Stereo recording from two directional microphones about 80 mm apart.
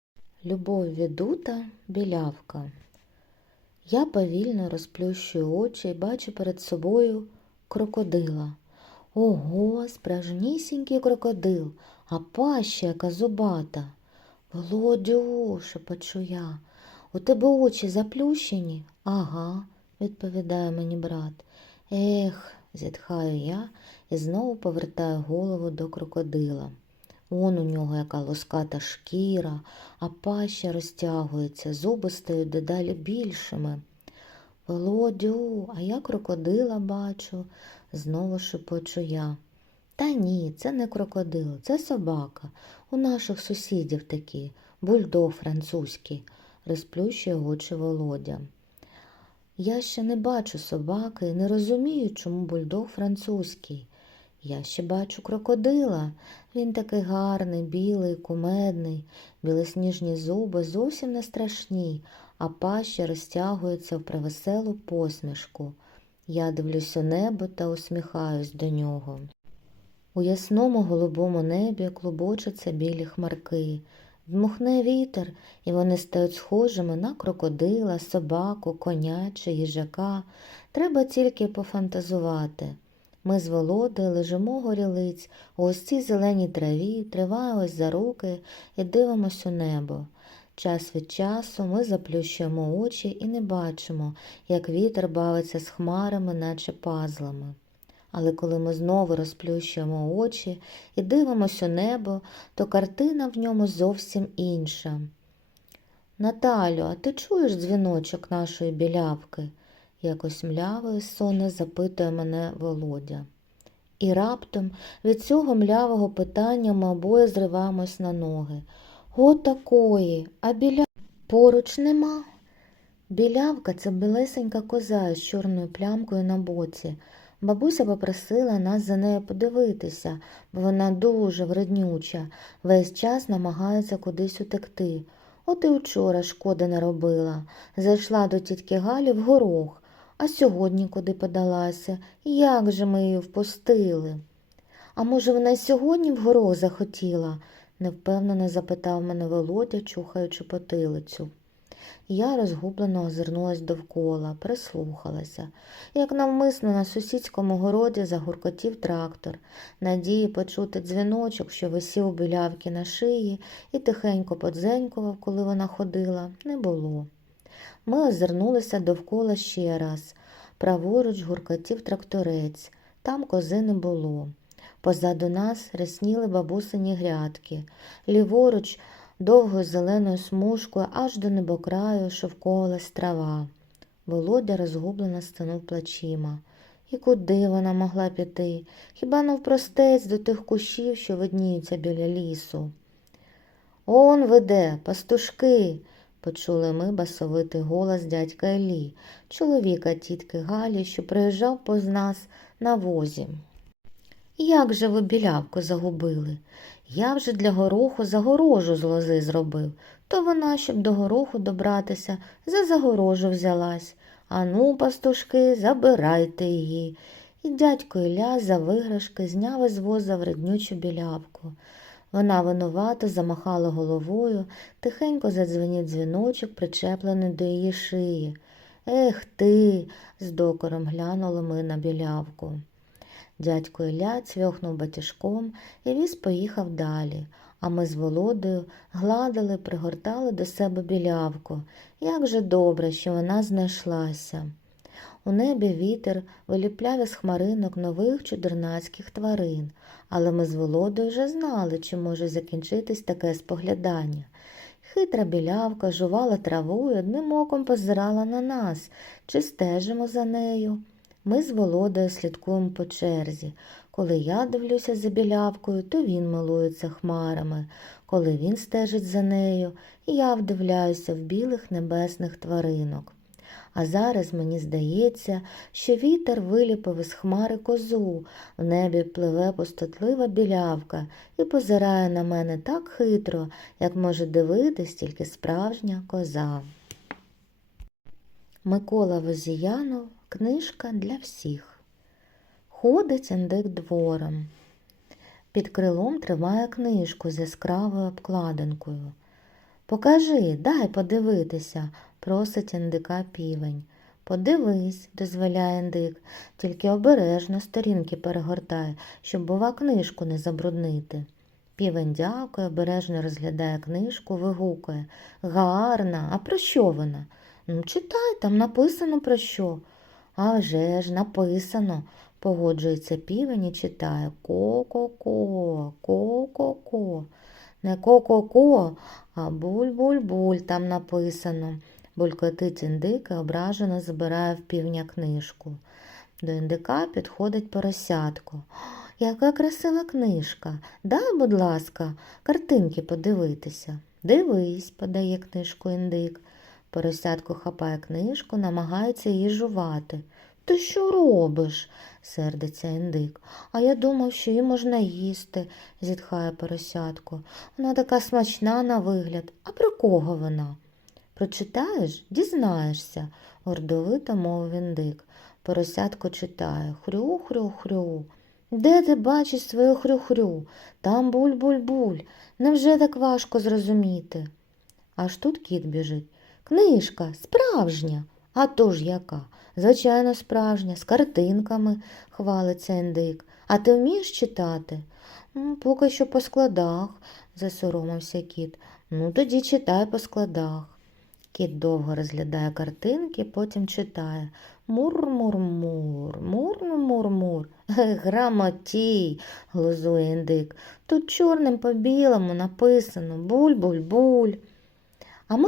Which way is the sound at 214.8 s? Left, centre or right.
Left.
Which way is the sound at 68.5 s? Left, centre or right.
Left.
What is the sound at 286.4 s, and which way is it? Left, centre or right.
A woman's voice, left.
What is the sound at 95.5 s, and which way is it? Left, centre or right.
Speech, left.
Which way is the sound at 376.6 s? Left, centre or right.
Left.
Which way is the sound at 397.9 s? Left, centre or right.
Left.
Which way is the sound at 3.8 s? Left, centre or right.
Left.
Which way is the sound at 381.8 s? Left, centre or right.
Left.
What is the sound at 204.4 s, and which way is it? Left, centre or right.
A woman's voice, left.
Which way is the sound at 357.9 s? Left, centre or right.
Left.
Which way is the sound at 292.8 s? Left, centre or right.
Left.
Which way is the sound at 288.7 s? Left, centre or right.
Left.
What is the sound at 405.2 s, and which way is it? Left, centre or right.
Whispering, left.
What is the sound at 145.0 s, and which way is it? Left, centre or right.
Speech, left.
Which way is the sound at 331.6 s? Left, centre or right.
Left.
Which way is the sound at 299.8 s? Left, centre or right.
Left.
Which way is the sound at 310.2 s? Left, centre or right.
Left.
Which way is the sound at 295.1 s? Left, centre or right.
Left.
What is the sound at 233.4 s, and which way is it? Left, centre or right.
A woman's voice, left.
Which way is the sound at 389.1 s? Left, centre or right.
Left.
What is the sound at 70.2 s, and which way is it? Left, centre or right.
Speech, left.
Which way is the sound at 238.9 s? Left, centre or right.
Left.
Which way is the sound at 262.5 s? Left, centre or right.
Left.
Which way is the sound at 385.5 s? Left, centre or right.
Left.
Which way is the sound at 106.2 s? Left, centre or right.
Left.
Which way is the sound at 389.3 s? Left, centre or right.
Left.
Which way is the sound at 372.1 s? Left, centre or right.
Left.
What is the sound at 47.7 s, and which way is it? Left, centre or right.
Speech, left.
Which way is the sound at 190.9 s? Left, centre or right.
Left.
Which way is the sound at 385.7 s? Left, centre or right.
Left.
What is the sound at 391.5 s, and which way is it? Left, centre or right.
Speech, left.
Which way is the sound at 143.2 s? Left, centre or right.
Left.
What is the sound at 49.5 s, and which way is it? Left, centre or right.
Speech, left.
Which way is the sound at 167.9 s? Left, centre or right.
Left.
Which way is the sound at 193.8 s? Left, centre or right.
Left.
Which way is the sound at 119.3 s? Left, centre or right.
Left.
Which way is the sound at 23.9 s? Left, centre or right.
Left.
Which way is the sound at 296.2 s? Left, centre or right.
Left.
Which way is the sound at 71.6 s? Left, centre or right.
Left.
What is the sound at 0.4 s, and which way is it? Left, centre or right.
Speech, left.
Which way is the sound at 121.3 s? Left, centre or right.
Left.